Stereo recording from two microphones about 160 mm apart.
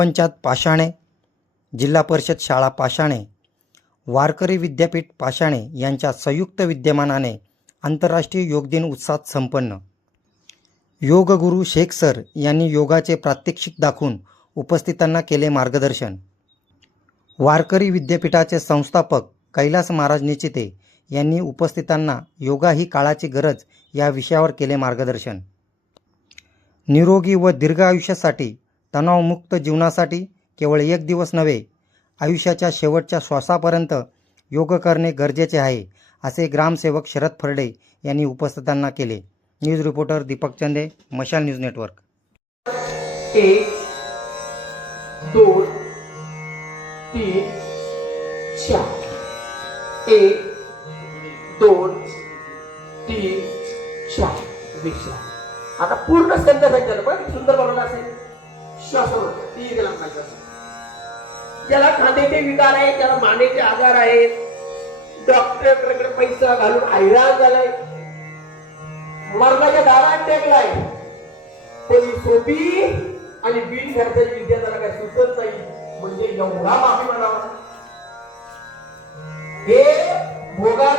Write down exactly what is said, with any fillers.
पंचायत पाषाणे, जिल्हा परिषद शाळा पाषाणे, वारकरी विद्यापीठ पाषाणे यांच्या संयुक्त विद्यमानाने आंतरराष्ट्रीय योग दिन उत्साहात संपन्न। योगगुरू शेख सर यांनी योगाचे प्रात्यक्षिक दाखवून उपस्थितांना केले मार्गदर्शन। वारकरी विद्यापीठाचे संस्थापक कैलास महाराज निचिते यांनी उपस्थितांना योगा ही काळाची गरज या विषयावर केले मार्गदर्शन। निरोगी व दीर्घ आयुष्यासाठी, तणावमुक्त जीवनासाठी केवळ एक दिवस नव्हे, आयुष्याच्या शेवटच्या श्वासापर्यंत योग करणे गरजेचे आहे, असे ग्रामसेवक शरद फरडे यांनी उपस्थितांना केले। न्यूज रिपोर्टर दीपक चंदे, मशाल न्यूज नेटवर्क। एक, दोन, तीन, चार। एक, दोन, तीन, चार। विश्राम। आता पूर्ण स्कंद संचालन पण सुंदर बनवलं असेल। श्वासोर तीन गेला पाहिजे। ज्याला खांद्याचे विकार आहे, ज्याला मानेचे आजार आहेत, डॉक्टरकडे पैसा घालून हैराण झालाय, मरणाच्या दारात टेकलाय, तरी सोपी आणि बिन खर्चाची विद्या त्याला काय सुचत नाही, म्हणजे एवढा माफी म्हणावा हे भोगा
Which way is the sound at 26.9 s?
15° left (ahead or behind).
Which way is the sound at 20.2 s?
20° left (ahead or behind).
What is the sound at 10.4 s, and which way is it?
Speech, 20° left (ahead or behind).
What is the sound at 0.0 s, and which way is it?
Speech, 20° left (ahead or behind).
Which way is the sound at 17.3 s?
20° left (ahead or behind).